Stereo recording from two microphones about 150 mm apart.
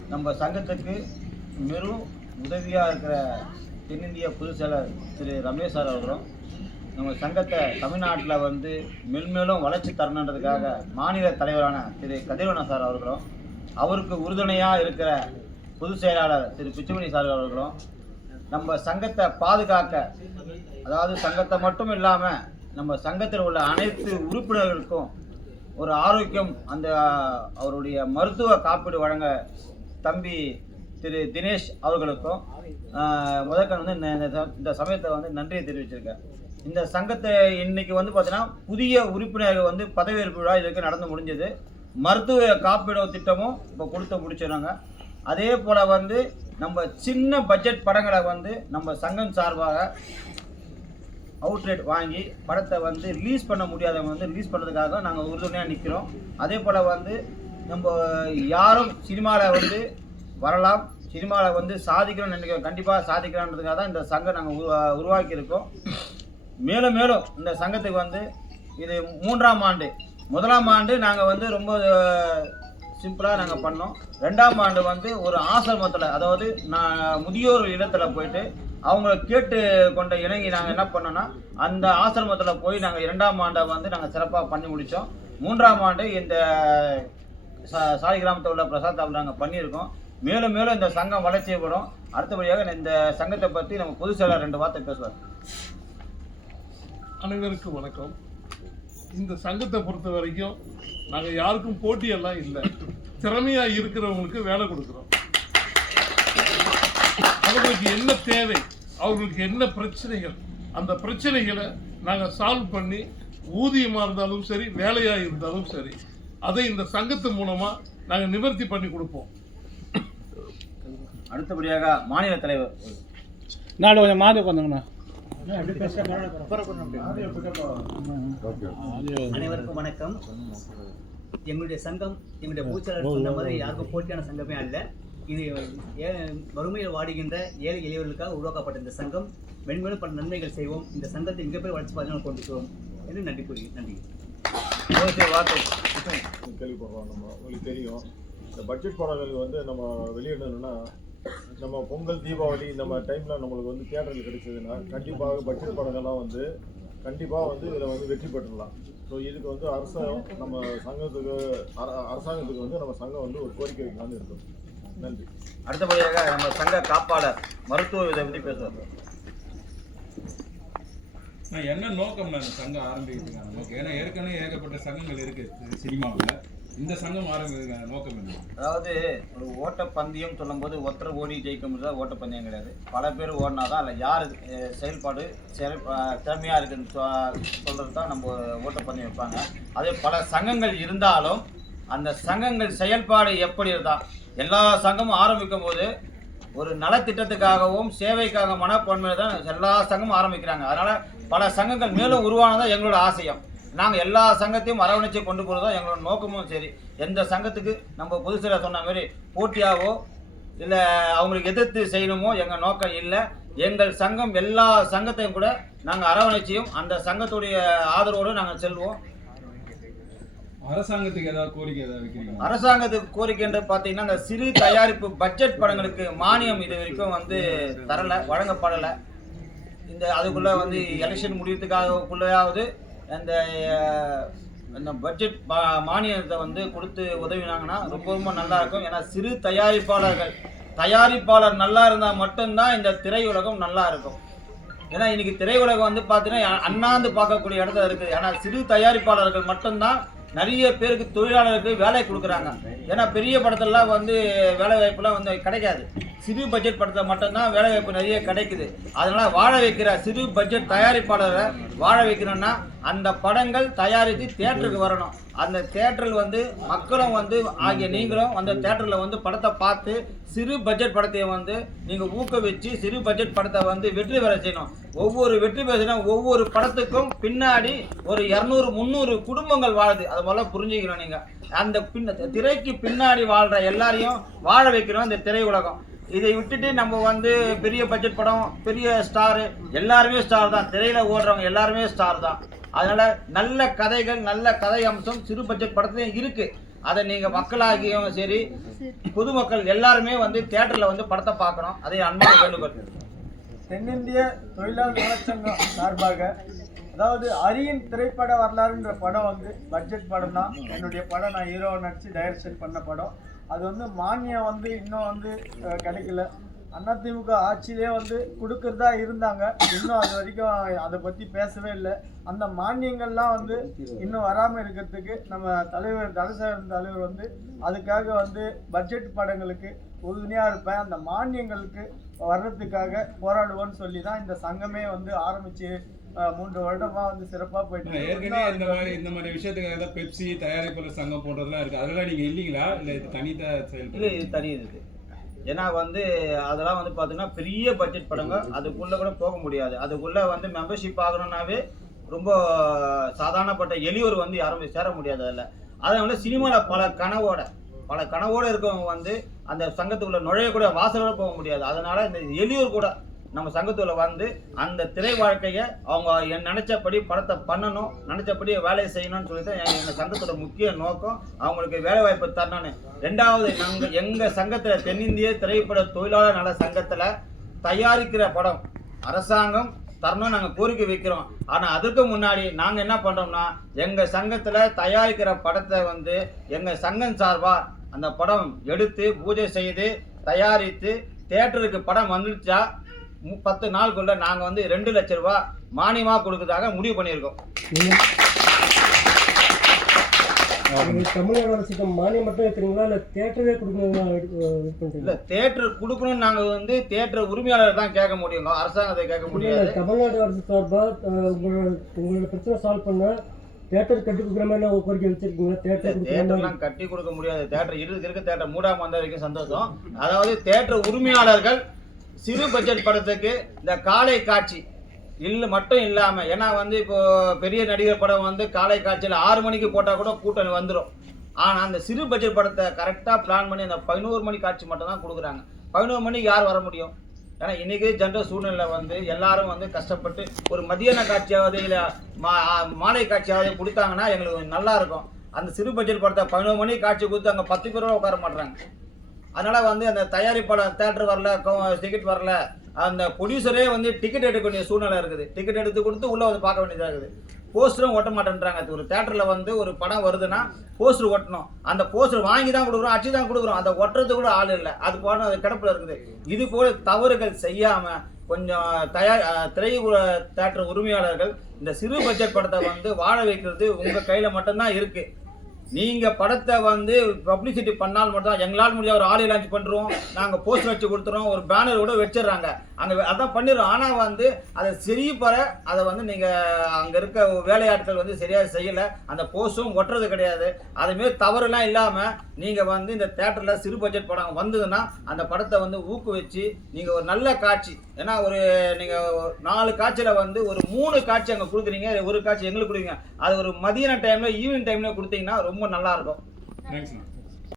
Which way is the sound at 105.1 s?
55° left (ahead or behind).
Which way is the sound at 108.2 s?
10° left (ahead or behind).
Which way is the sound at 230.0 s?
5° left (ahead or behind).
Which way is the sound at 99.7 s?
10° left (ahead or behind).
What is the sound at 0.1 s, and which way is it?
A man's voice, 5° left (ahead or behind).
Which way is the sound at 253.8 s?
5° left (ahead or behind).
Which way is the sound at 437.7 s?
10° left (ahead or behind).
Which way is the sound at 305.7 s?
10° right (ahead or behind).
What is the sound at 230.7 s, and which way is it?
A man's voice, 5° left (ahead or behind).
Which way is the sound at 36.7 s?
5° left (ahead or behind).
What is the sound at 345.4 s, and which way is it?
A man's voice, 10° left (ahead or behind).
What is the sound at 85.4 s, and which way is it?
A man's voice, 5° left (ahead or behind).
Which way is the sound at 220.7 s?
40° right (ahead or behind).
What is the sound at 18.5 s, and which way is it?
A man's voice, centre (ahead or behind).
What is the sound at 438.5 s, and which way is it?
A man's voice, 5° left (ahead or behind).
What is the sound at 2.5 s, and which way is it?
A man's voice, 5° left (ahead or behind).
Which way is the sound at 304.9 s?
90° right.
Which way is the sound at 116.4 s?
10° left (ahead or behind).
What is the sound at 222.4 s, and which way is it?
A man's voice, 5° left (ahead or behind).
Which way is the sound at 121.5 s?
Centre (ahead or behind).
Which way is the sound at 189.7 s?
5° left (ahead or behind).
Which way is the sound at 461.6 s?
5° left (ahead or behind).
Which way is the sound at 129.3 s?
15° left (ahead or behind).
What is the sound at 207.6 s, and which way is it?
A man's voice, centre (ahead or behind).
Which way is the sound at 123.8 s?
40° right (ahead or behind).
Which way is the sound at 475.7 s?
5° left (ahead or behind).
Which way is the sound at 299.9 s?
5° left (ahead or behind).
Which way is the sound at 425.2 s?
5° left (ahead or behind).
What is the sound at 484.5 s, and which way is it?
A man's voice, 5° left (ahead or behind).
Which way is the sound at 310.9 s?
10° right (ahead or behind).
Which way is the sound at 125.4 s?
60° right (ahead or behind).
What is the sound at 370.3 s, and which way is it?
Speech, 10° left (ahead or behind).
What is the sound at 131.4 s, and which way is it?
A man's voice, 15° left (ahead or behind).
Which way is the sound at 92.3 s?
5° left (ahead or behind).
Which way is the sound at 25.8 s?
5° left (ahead or behind).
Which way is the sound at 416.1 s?
5° left (ahead or behind).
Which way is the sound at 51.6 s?
Centre (ahead or behind).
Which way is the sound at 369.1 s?
10° left (ahead or behind).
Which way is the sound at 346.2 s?
10° left (ahead or behind).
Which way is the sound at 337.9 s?
90° right.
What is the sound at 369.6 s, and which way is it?
Speech, 35° left (ahead or behind).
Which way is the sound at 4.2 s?
Centre (ahead or behind).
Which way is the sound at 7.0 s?
Centre (ahead or behind).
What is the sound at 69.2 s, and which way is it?
A man's voice, centre (ahead or behind).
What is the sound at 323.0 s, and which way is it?
A man's voice, centre (ahead or behind).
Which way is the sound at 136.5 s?
15° left (ahead or behind).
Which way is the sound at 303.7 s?
10° right (ahead or behind).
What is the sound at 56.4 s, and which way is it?
Speech, centre (ahead or behind).